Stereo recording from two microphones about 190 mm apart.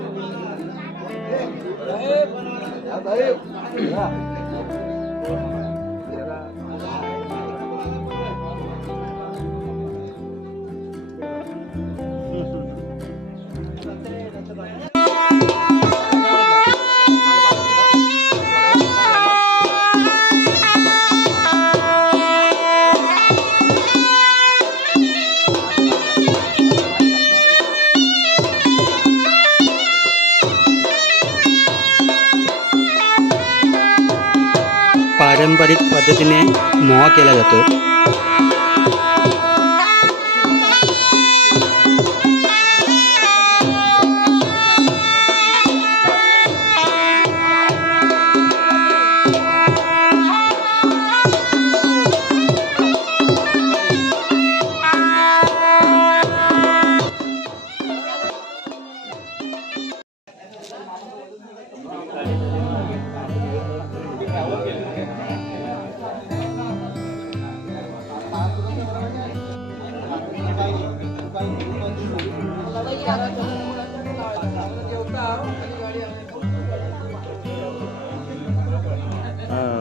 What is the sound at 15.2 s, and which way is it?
Tabla, 25° left (ahead or behind).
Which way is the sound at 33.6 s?
40° left (ahead or behind).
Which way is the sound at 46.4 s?
35° left (ahead or behind).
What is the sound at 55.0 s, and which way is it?
Tabla, 20° left (ahead or behind).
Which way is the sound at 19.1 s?
10° left (ahead or behind).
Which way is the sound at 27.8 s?
35° left (ahead or behind).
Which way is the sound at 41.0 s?
30° left (ahead or behind).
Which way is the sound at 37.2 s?
35° left (ahead or behind).